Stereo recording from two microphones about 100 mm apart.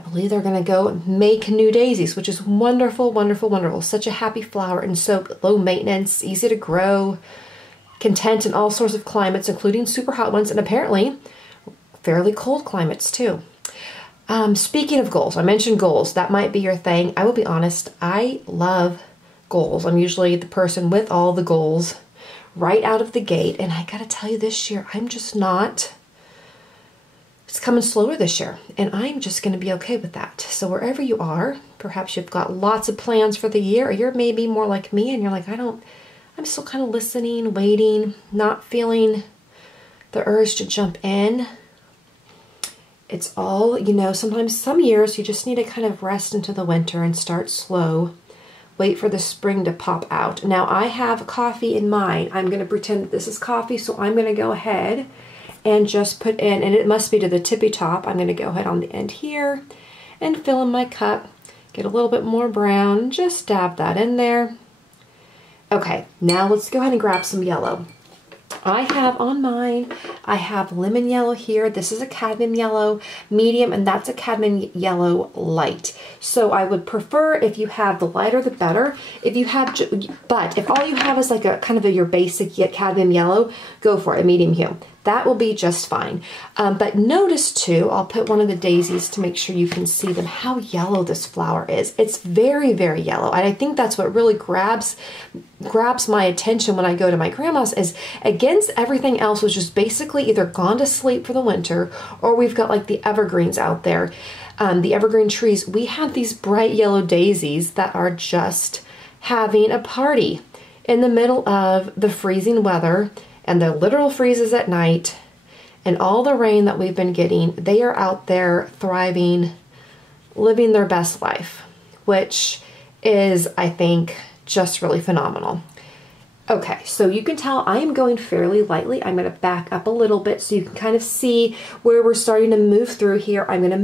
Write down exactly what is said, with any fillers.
I believe they're gonna go make new daisies, which is wonderful, wonderful, wonderful. Such a happy flower and so low maintenance, easy to grow, content in all sorts of climates, including super hot ones, and apparently fairly cold climates too. Um, speaking of goals, I mentioned goals. That might be your thing. I will be honest, I love goals. I'm usually the person with all the goals right out of the gate. And I gotta tell you, this year, I'm just not, it's coming slower this year. And I'm just gonna be okay with that. So wherever you are, perhaps you've got lots of plans for the year, or you're maybe more like me and you're like, I don't, I'm still kind of listening, waiting, not feeling the urge to jump in. It's all, you know, sometimes some years you just need to kind of rest into the winter and start slow. Wait for the spring to pop out. Now I have coffee in mine. I'm going to pretend that this is coffee, so I'm going to go ahead and just put in, and it must be to the tippy top. I'm going to go ahead on the end here and fill in my cup. Get a little bit more brown. Just dab that in there. Okay, now let's go ahead and grab some yellow. I have on mine, I have lemon yellow here. This is a cadmium yellow medium, and that's a cadmium yellow light. So I would prefer, if you have the lighter, the better. If you have, but if all you have is like a kind of a, your basic cadmium yellow, go for it, a medium hue. That will be just fine. Um, but notice too, I'll put one of the daisies to make sure you can see them, how yellow this flower is. It's very, very yellow. And I think that's what really grabs grabs my attention when I go to my grandma's, is against everything else was just basically either gone to sleep for the winter, or we've got like the evergreens out there, um, the evergreen trees. We have these bright yellow daisies that are just having a party in the middle of the freezing weather and the literal freezes at night and all the rain that we've been getting. They are out there thriving, living their best life, which is, I think, just really phenomenal. Okay, so you can tell I am going fairly lightly. I'm going to back up a little bit so you can kind of see where we're starting to move through here. I'm going to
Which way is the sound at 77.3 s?
10° right (ahead or behind).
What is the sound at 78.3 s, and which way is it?
Speech, 35° right (ahead or behind).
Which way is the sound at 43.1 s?
5° left (ahead or behind).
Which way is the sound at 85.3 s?
Centre (ahead or behind).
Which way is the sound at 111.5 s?
10° left (ahead or behind).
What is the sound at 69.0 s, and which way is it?
Speech, 50° right (ahead or behind).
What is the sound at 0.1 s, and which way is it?
Speech, 5° right (ahead or behind).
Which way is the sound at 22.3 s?
5° left (ahead or behind).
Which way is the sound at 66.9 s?
10° right (ahead or behind).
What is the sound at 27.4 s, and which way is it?
Speech, 5° left (ahead or behind).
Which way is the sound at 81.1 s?
45° right (ahead or behind).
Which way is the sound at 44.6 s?
10° left (ahead or behind).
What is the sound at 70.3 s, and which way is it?
Speech, centre (ahead or behind).